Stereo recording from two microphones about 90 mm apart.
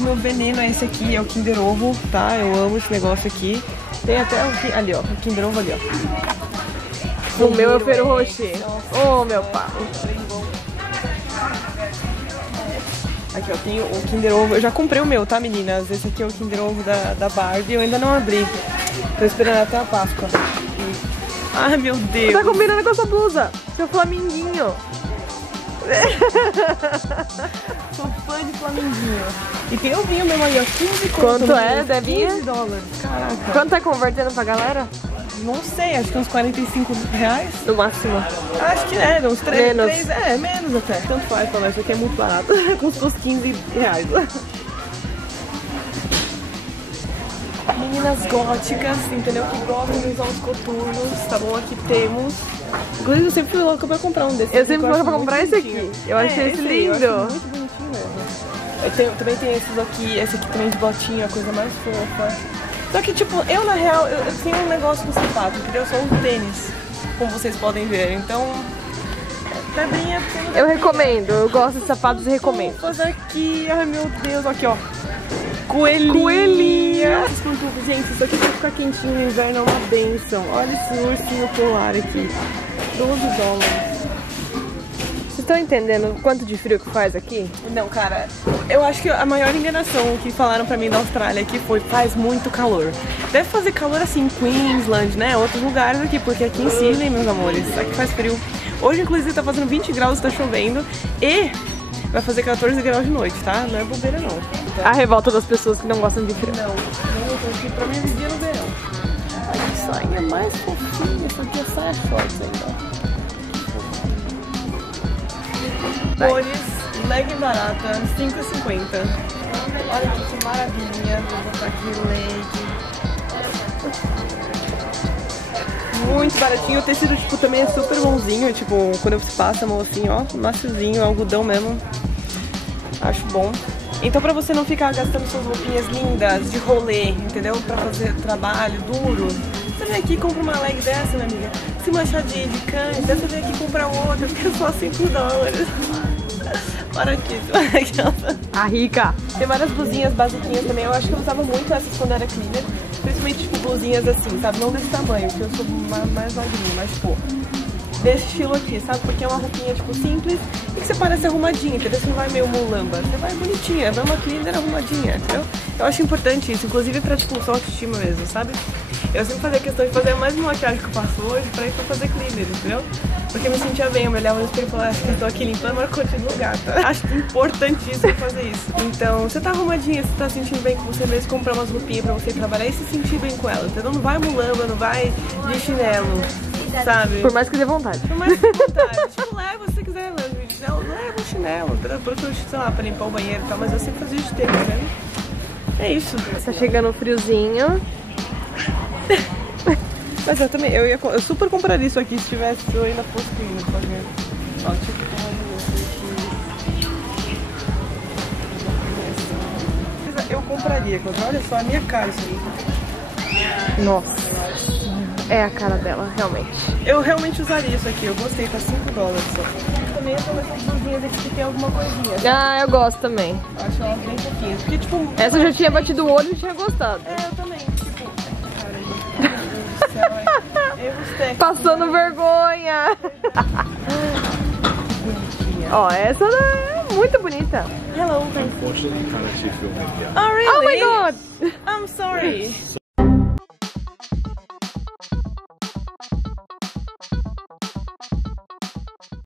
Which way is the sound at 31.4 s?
20° right (ahead or behind).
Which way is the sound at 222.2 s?
15° right (ahead or behind).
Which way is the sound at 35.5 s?
5° left (ahead or behind).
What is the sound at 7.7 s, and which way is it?
Speech, 35° right (ahead or behind).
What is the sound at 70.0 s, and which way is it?
Speech, 15° right (ahead or behind).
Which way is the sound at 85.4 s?
25° right (ahead or behind).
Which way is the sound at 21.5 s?
15° left (ahead or behind).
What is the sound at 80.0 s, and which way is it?
Speech, 40° right (ahead or behind).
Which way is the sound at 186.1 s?
25° right (ahead or behind).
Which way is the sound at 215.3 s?
20° right (ahead or behind).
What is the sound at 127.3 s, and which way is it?
Speech, 40° left (ahead or behind).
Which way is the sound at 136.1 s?
5° left (ahead or behind).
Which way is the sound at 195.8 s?
20° right (ahead or behind).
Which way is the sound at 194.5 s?
20° right (ahead or behind).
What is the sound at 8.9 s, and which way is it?
Speech, 20° right (ahead or behind).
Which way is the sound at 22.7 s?
25° right (ahead or behind).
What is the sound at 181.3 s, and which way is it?
Speech, 5° left (ahead or behind).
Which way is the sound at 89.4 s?
15° left (ahead or behind).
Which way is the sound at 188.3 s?
20° right (ahead or behind).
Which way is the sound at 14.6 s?
25° left (ahead or behind).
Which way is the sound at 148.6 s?
20° right (ahead or behind).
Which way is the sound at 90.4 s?
Centre (ahead or behind).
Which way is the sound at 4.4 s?
25° left (ahead or behind).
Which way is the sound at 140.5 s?
10° left (ahead or behind).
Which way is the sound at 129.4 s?
35° left (ahead or behind).